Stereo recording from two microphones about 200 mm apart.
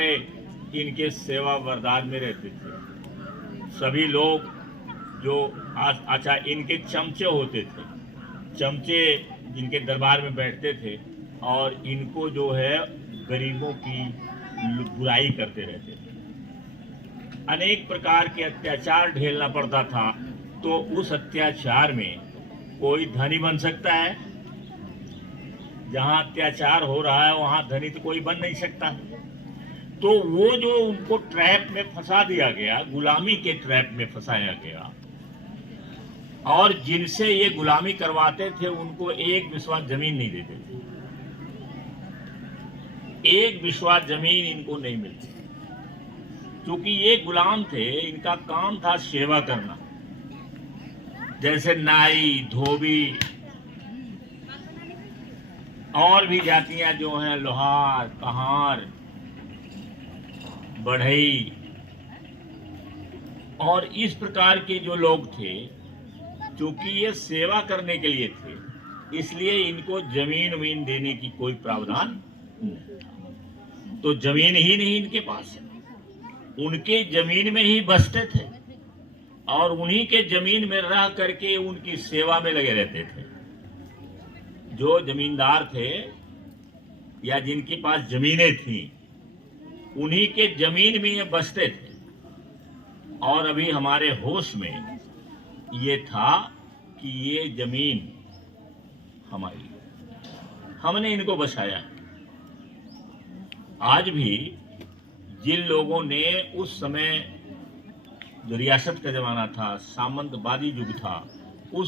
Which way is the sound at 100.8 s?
30° right (ahead or behind).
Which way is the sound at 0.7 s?
40° right (ahead or behind).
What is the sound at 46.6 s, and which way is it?
A man's voice, 30° right (ahead or behind).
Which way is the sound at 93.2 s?
30° right (ahead or behind).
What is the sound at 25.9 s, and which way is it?
A man's voice, 40° right (ahead or behind).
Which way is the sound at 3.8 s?
40° right (ahead or behind).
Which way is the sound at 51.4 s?
30° right (ahead or behind).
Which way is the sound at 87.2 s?
30° right (ahead or behind).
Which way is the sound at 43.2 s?
30° right (ahead or behind).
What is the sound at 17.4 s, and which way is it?
A man's voice, 40° right (ahead or behind).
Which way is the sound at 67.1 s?
30° right (ahead or behind).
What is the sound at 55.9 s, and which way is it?
A man's voice, 50° right (ahead or behind).